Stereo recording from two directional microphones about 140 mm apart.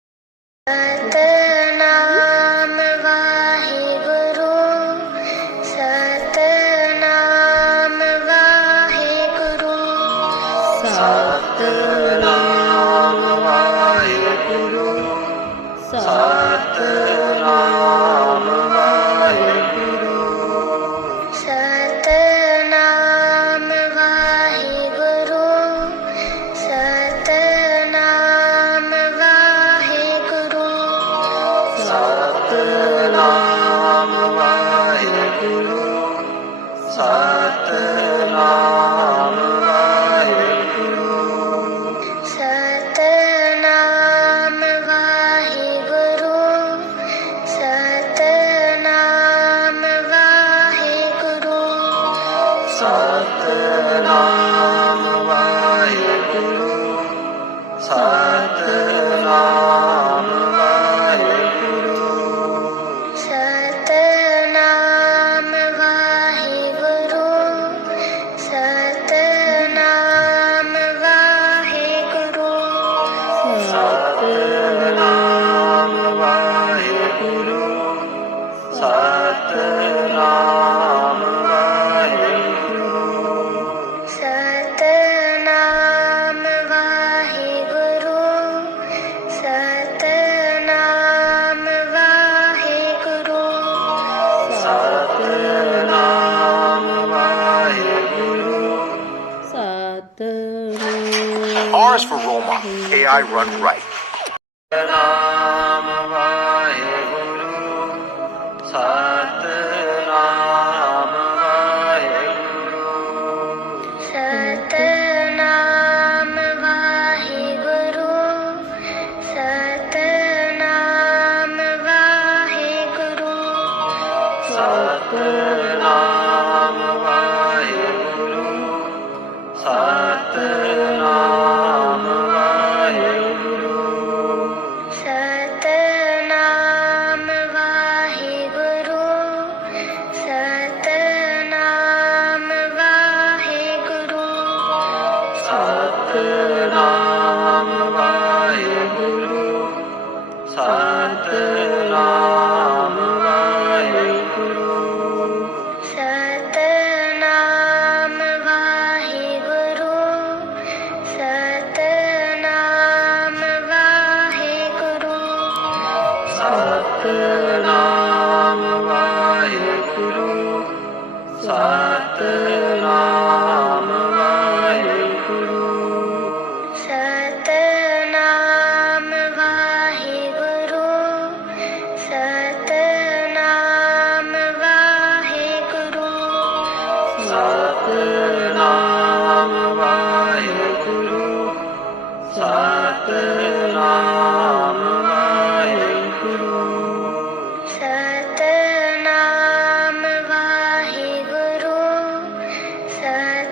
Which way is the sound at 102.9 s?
20° right (ahead or behind).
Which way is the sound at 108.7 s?
10° right (ahead or behind).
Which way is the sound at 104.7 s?
10° right (ahead or behind).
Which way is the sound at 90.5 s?
20° right (ahead or behind).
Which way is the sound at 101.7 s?
20° right (ahead or behind).